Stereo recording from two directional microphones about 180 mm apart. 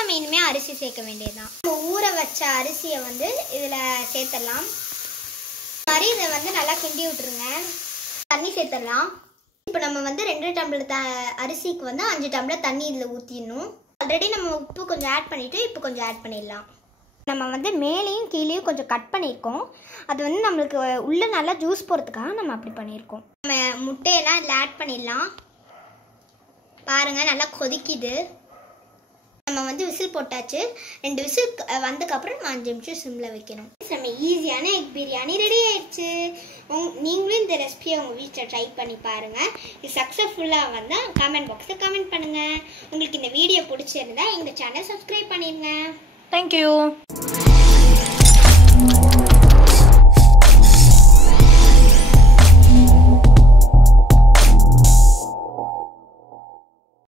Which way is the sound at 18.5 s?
5° left (ahead or behind).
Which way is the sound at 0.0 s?
5° left (ahead or behind).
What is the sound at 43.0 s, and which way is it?
A woman's voice, 70° right (ahead or behind).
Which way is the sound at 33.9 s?
55° right (ahead or behind).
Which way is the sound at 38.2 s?
60° right (ahead or behind).